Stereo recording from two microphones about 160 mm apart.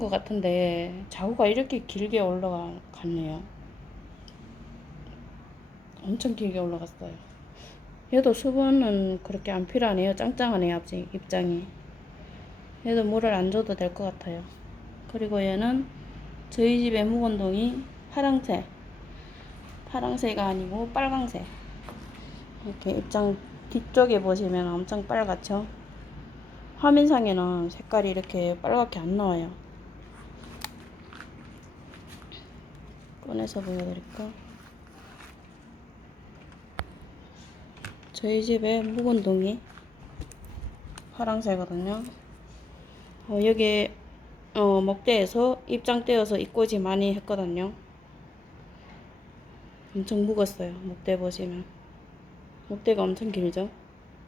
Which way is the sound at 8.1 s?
10° left (ahead or behind).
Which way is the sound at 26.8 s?
10° left (ahead or behind).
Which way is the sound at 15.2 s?
5° left (ahead or behind).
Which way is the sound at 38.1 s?
30° left (ahead or behind).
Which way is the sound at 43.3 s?
10° left (ahead or behind).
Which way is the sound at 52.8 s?
Centre (ahead or behind).